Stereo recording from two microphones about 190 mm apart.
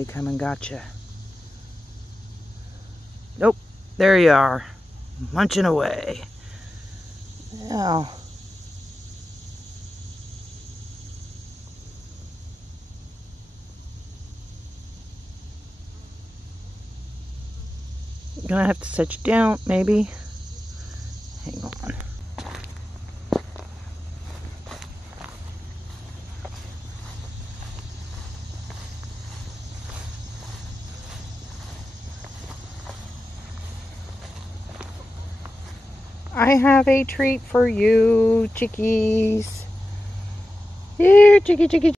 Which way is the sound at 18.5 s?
5° right (ahead or behind).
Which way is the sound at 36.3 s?
10° left (ahead or behind).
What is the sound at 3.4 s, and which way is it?
Speech, 10° right (ahead or behind).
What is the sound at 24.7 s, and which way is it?
Walk, centre (ahead or behind).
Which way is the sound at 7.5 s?
20° right (ahead or behind).